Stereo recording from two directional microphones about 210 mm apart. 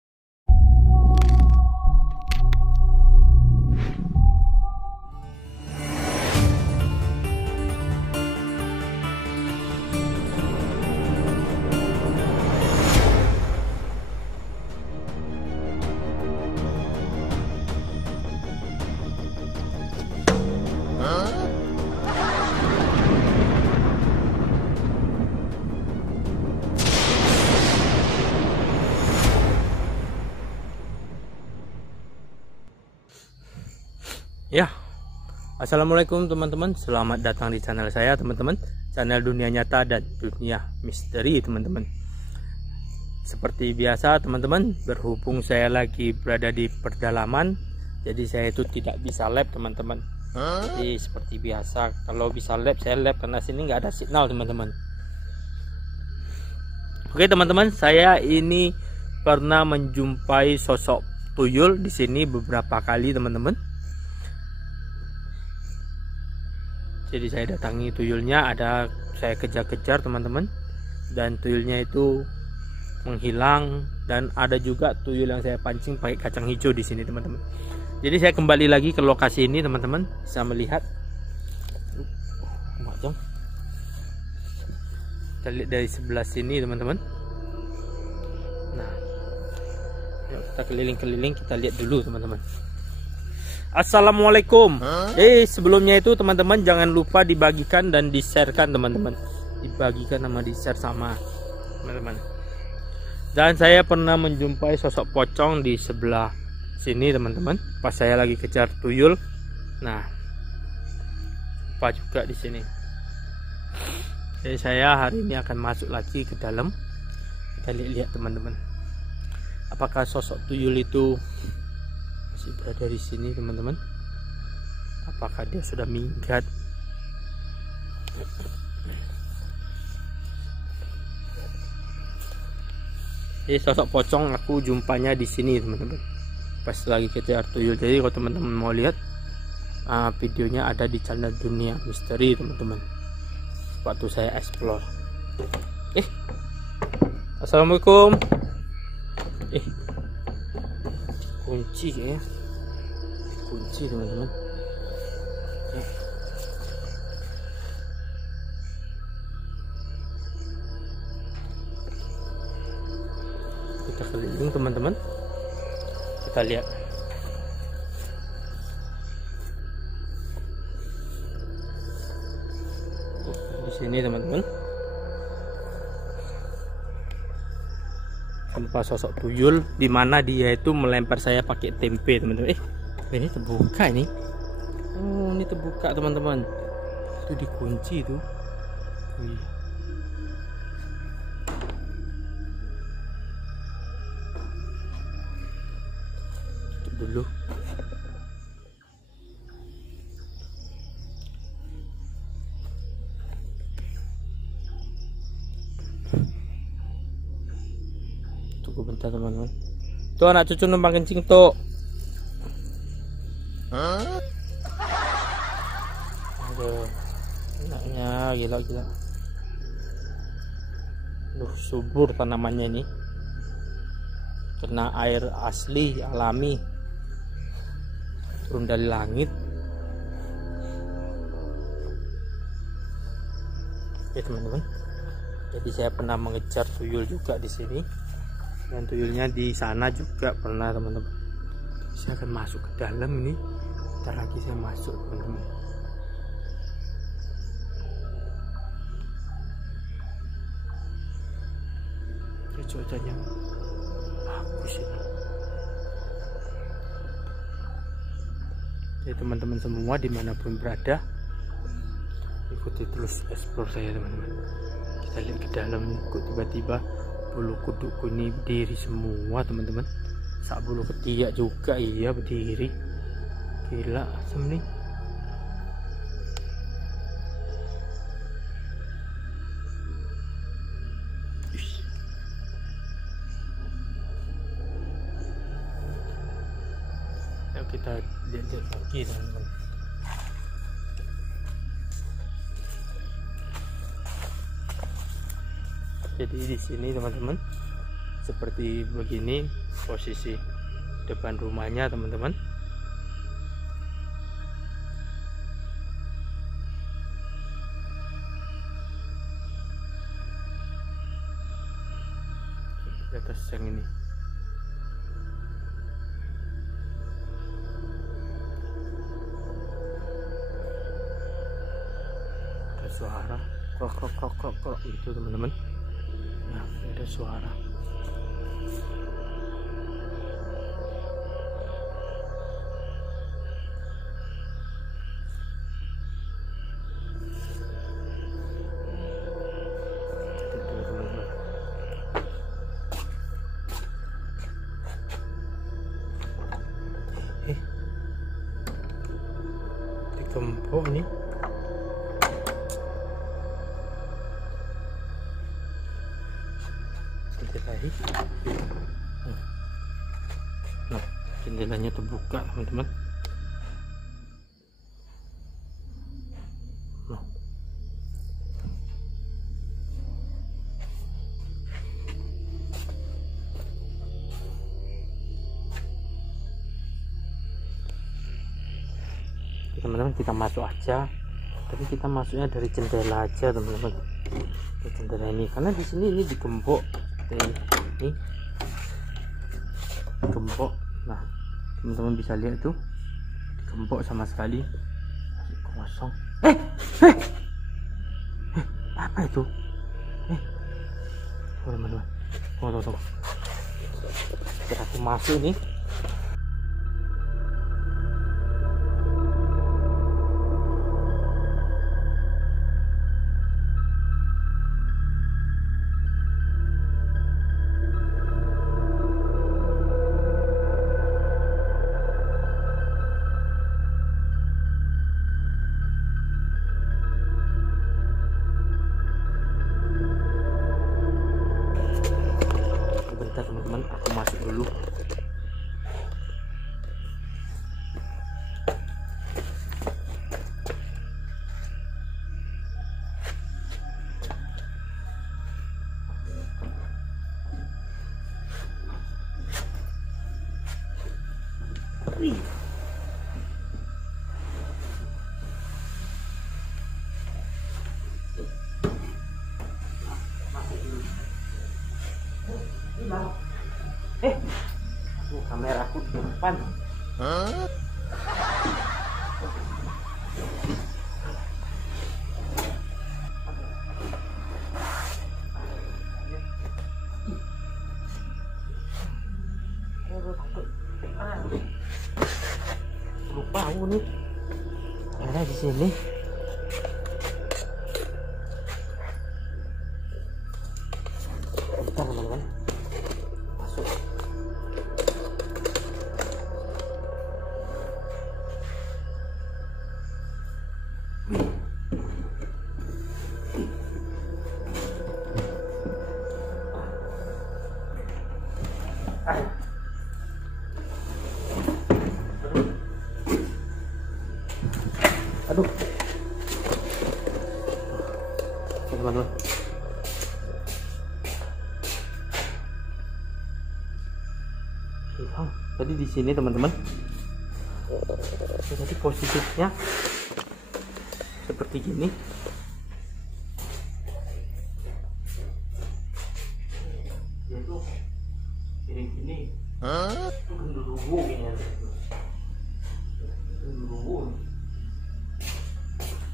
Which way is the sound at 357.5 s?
15° right (ahead or behind).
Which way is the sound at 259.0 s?
10° right (ahead or behind).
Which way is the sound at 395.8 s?
Centre (ahead or behind).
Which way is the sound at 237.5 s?
15° right (ahead or behind).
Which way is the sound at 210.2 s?
20° right (ahead or behind).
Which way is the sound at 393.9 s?
Centre (ahead or behind).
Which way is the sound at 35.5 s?
15° right (ahead or behind).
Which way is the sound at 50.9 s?
25° right (ahead or behind).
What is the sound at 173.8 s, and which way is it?
Speech, 20° right (ahead or behind).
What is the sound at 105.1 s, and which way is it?
Speech, centre (ahead or behind).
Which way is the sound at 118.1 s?
15° right (ahead or behind).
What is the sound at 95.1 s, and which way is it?
Speech, 15° right (ahead or behind).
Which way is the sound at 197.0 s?
15° right (ahead or behind).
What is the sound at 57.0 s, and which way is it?
A man's voice, 5° right (ahead or behind).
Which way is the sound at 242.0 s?
15° right (ahead or behind).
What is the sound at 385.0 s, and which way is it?
Speech, 20° right (ahead or behind).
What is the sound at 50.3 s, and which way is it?
A man's voice, centre (ahead or behind).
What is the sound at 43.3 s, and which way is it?
Speech, 15° right (ahead or behind).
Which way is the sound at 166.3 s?
10° left (ahead or behind).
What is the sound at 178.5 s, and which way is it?
A man's voice, 15° right (ahead or behind).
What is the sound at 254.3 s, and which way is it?
Music, 10° right (ahead or behind).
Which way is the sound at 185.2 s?
25° right (ahead or behind).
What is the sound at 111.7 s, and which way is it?
Speech, centre (ahead or behind).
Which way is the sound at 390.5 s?
Centre (ahead or behind).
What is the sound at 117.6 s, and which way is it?
Speech, 25° right (ahead or behind).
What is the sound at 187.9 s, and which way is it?
Speech, 35° right (ahead or behind).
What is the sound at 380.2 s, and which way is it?
Speech, 15° left (ahead or behind).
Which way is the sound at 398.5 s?
5° right (ahead or behind).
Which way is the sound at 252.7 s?
5° right (ahead or behind).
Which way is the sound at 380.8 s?
5° right (ahead or behind).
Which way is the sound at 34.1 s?
Centre (ahead or behind).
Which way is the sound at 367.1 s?
15° right (ahead or behind).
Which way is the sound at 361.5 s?
5° right (ahead or behind).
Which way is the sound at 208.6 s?
20° right (ahead or behind).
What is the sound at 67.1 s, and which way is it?
A man's voice, 5° right (ahead or behind).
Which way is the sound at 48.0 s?
15° right (ahead or behind).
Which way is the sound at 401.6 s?
Centre (ahead or behind).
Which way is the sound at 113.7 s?
5° right (ahead or behind).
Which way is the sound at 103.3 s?
5° right (ahead or behind).